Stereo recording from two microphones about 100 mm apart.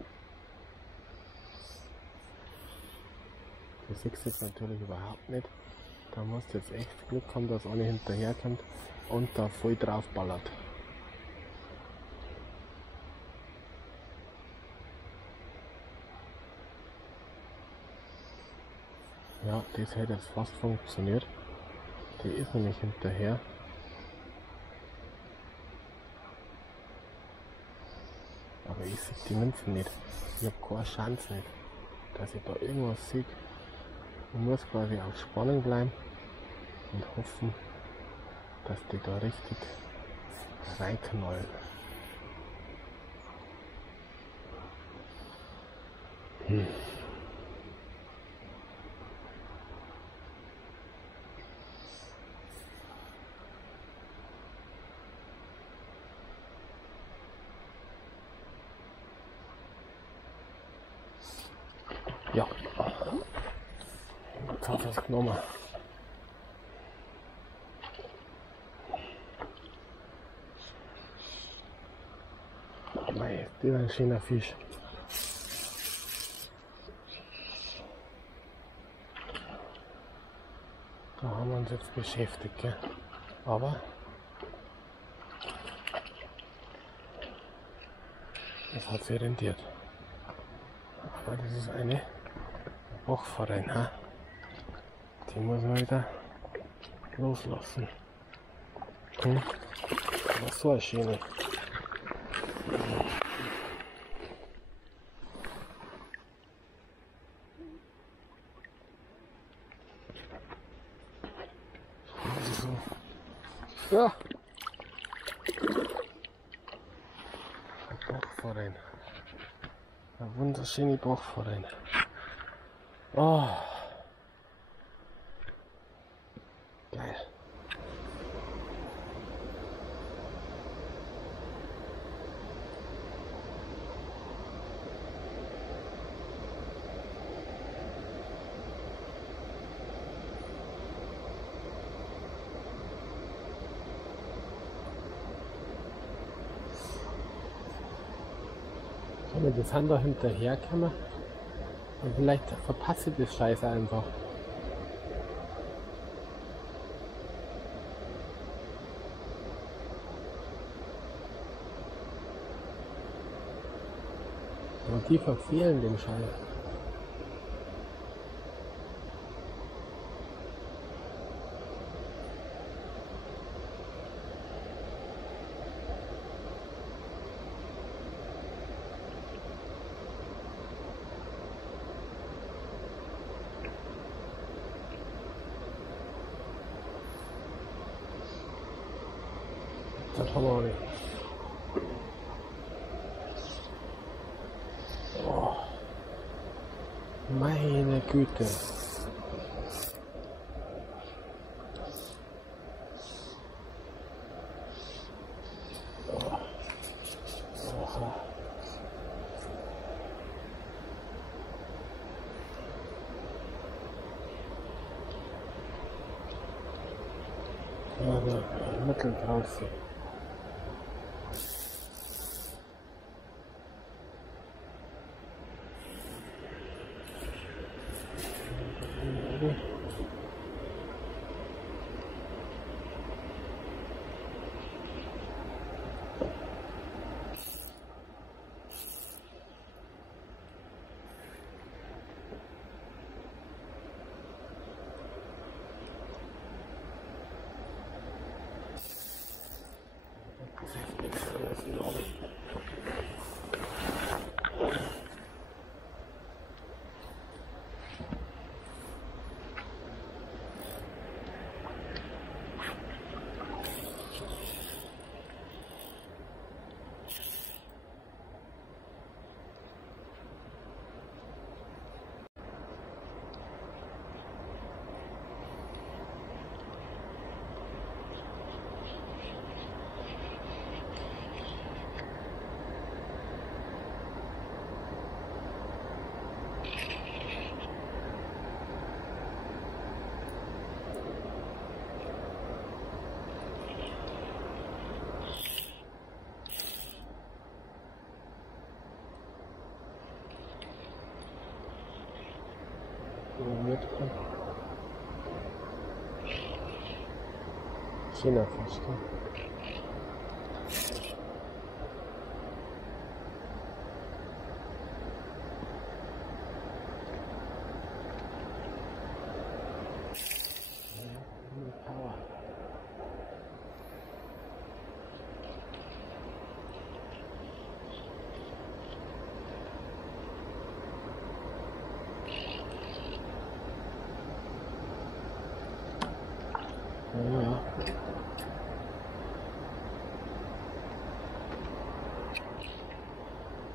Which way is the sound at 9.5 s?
35° left (ahead or behind).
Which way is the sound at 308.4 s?
35° right (ahead or behind).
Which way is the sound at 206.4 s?
35° right (ahead or behind).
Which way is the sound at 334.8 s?
35° right (ahead or behind).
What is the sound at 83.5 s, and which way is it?
Speech, centre (ahead or behind).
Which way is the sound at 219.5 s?
30° right (ahead or behind).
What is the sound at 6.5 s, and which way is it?
Speech, 10° left (ahead or behind).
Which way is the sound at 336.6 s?
35° right (ahead or behind).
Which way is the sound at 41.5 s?
30° left (ahead or behind).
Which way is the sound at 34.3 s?
30° left (ahead or behind).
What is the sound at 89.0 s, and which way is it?
Speech, 5° left (ahead or behind).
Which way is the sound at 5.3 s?
35° left (ahead or behind).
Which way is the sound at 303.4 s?
35° right (ahead or behind).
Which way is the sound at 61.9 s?
10° left (ahead or behind).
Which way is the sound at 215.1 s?
30° right (ahead or behind).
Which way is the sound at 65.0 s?
15° left (ahead or behind).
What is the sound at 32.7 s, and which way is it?
Speech, 20° left (ahead or behind).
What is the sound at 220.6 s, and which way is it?
Vehicle, 35° right (ahead or behind).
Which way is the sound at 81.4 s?
30° left (ahead or behind).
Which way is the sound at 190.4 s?
30° right (ahead or behind).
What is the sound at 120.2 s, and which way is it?
Speech, 5° left (ahead or behind).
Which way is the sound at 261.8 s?
Centre (ahead or behind).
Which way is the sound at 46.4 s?
15° left (ahead or behind).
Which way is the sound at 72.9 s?
5° left (ahead or behind).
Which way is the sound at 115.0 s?
5° left (ahead or behind).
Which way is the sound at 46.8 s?
35° left (ahead or behind).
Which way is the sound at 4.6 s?
15° left (ahead or behind).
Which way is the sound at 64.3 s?
10° left (ahead or behind).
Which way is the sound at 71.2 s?
20° right (ahead or behind).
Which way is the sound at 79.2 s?
Centre (ahead or behind).